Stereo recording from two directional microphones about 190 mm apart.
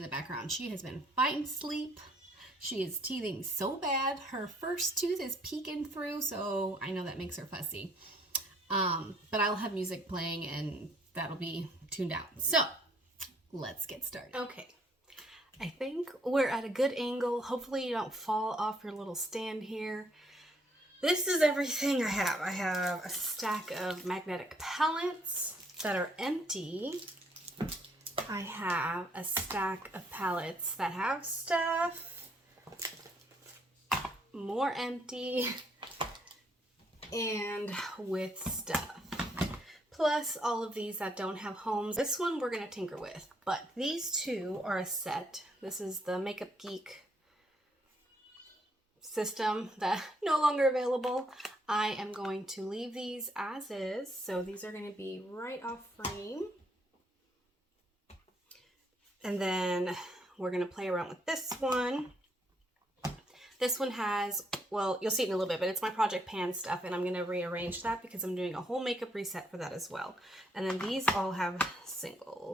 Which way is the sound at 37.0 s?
15° left (ahead or behind).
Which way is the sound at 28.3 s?
15° right (ahead or behind).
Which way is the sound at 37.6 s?
5° left (ahead or behind).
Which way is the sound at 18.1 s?
Centre (ahead or behind).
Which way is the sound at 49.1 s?
Centre (ahead or behind).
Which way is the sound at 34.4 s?
Centre (ahead or behind).